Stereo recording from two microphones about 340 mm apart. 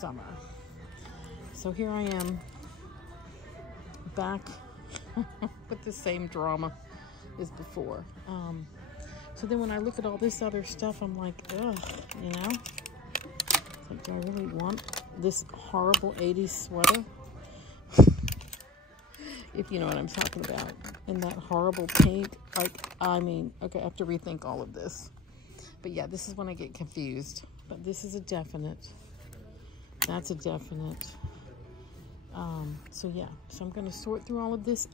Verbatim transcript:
summer. So here I am back with the same drama as before. Um, so then when I look at all this other stuff, I'm like, ugh, you know? It's like, do I really want this horrible eighties sweater? If you know what I'm talking about. And that horrible pink. Like, I mean, okay, I have to rethink all of this. But yeah, this is when I get confused. But this is a definite. That's a definite. Um, so yeah, so I'm going to sort through all of this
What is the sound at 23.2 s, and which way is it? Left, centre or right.
Speech, centre.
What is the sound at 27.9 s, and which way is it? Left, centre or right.
A woman's voice, left.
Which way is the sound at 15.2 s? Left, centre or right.
Centre.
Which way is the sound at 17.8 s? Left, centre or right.
Left.